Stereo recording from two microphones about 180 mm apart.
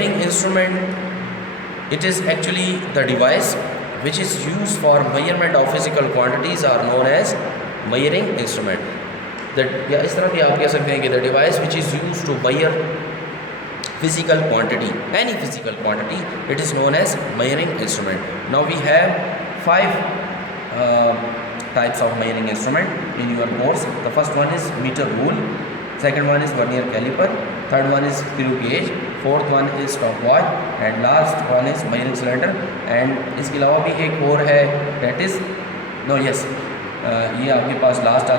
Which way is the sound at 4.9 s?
70° left (ahead or behind).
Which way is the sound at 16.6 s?
65° left (ahead or behind).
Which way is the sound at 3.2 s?
70° left (ahead or behind).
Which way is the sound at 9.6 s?
60° left (ahead or behind).